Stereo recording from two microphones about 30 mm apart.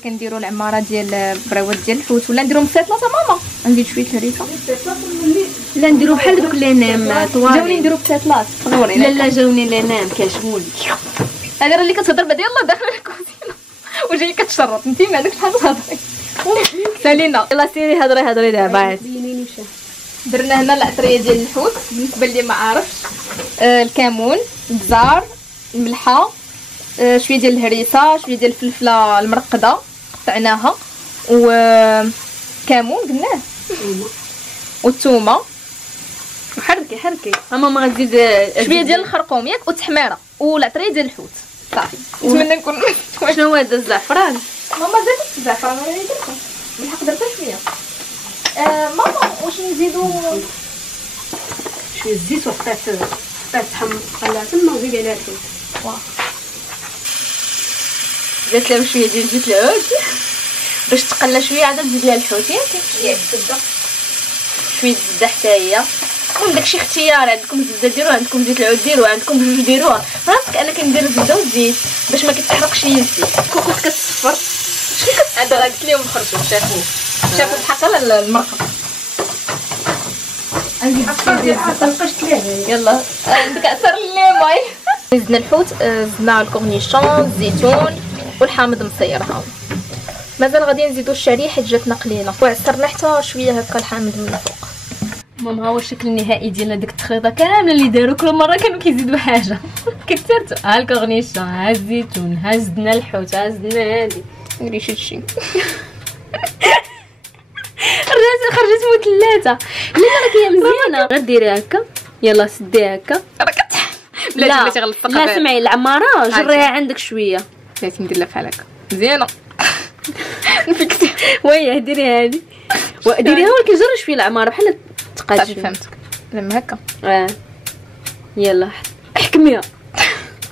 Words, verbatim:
كنديروا العماره ديال براوات ديال الحوت ولا نديرهم سيطله ماما. نزيد شويه هريسه لا نديروا بحال دوك لي نام طوال جاوني نديروا بسيطلات صغورين. لا لا جاوني لي نام كشمول. هذا راه اللي كتهضر بعدا يلاه داخله الكوزينه وجاي كتشرط انت ما عندكش شحال تهضري. سالينا يلاه سيري هضري هضري دابا. درنا هنا العطريه ديال الحوت بالنسبه لي ما عارفش. آه الكمون البزار الملحه آه شويه ديال الهريسه شويه ديال الفلفله المرقده قطعناها وكمون قلناه والثومه وحركي حركي ها ماما غتزيد شويه ديال الخرقوم ياك والتحميره والعطريه ديال الحوت صافي. نتمنى نكون شنو هو هذا الزعفران ماما زادت الزعفران ولا درتو بالحق درتو شويه. آه ماما واش نزيدو شويه الزيت وحطيت حطيت تحمر على تما وزيدي عليها الحوت واه درت لها شويه ديال زيت العود باش تقلى شويه عاد تزيد لها الحوت ياك شويه الزبده شويه الزبده حتى هي. المهم داكشي اختيار عندكم الزبده ديروها عندكم زيت العود ديروها عندكم بجوج ديروها. راسك انا كندير الزبده والزيت باش ما كتحرقش ليا الزيت. الكوكوط كتصفر شنو كت عاد قلت لهم خرجوا شافوا شافوا بحال المرقه. عندي عصير طلقشت ليه يلا عندك عصير الليمون. زدنا الحوت زدنا الكورنيشون الزيتون والحامض مصير ها مازال غادي نزيدو الشعريه حيت جاتنا قليله وعصرنا حتى شويه هكا الحامض من الفوق. ماما ها هو الشكل النهائي ديال هذيك التخليطه كامله اللي داروا. كل مره كانوا كيزيدوا حاجه كثرتو. ها الكورنيشون ها الزيتون ها زدنا الحوت ها زدنا هادي نريش هادشي الراسه خرجت مثلاثه. لا راه هي مزيانه غير ديري هكا يلا سدي هكا راه كتح لا بلاتي غلطت. لا سمعي العماره جريها عندك شويه بلاتي ندير لها بحال هكا مزيانه نفكتي وياه ديري هادي وديريها ولكن جري شويه العماره بحال تقاد. فهمتك لما هكا اه يلا حكميها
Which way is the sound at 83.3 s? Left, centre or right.
Centre.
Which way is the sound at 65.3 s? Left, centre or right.
Right.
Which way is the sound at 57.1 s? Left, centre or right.
Right.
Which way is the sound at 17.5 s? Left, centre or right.
Centre.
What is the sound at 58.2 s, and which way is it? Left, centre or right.
Sizzle, right.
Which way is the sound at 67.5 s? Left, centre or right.
Right.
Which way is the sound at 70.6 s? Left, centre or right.
Centre.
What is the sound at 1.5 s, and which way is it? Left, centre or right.
Speech, centre.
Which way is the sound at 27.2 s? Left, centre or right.
Left.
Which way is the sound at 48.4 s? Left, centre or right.
Centre.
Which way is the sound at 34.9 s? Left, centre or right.
Left.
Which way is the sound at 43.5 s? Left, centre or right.
Centre.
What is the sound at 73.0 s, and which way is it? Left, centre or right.
Frying, right.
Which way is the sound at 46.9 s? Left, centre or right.
Centre.